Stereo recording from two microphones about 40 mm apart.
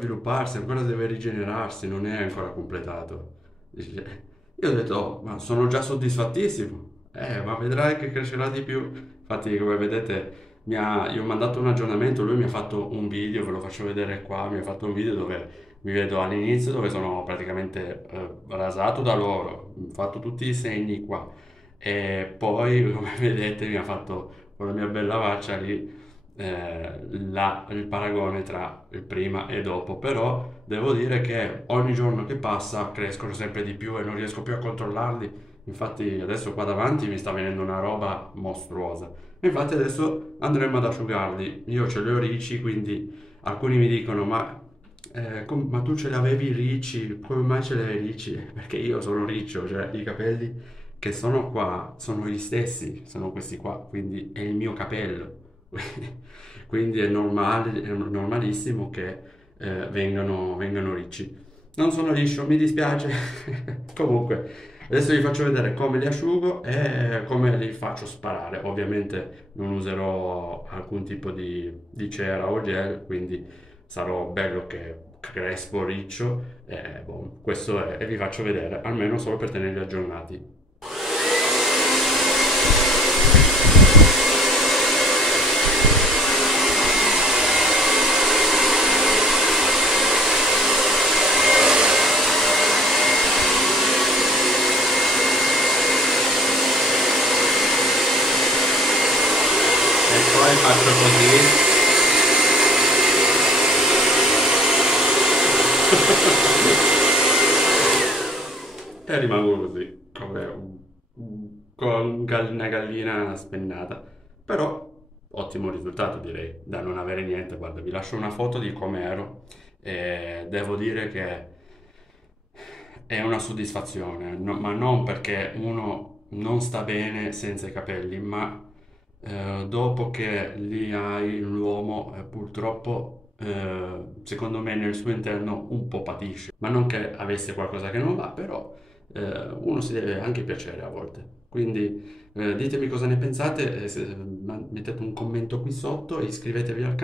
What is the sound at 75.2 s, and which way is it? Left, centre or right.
Speech, centre.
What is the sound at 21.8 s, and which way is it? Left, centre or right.
Speech, centre.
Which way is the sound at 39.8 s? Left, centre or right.
Centre.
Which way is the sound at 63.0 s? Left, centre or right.
Centre.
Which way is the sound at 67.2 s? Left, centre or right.
Centre.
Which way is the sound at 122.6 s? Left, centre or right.
Centre.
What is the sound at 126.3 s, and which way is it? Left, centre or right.
Speech, centre.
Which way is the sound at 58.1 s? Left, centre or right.
Centre.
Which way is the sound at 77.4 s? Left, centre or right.
Centre.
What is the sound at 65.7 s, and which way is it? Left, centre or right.
Speech, left.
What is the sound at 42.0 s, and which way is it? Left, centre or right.
A man's voice, centre.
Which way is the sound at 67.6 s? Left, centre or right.
Centre.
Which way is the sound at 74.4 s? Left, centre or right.
Centre.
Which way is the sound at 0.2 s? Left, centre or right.
Centre.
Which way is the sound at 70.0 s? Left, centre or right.
Centre.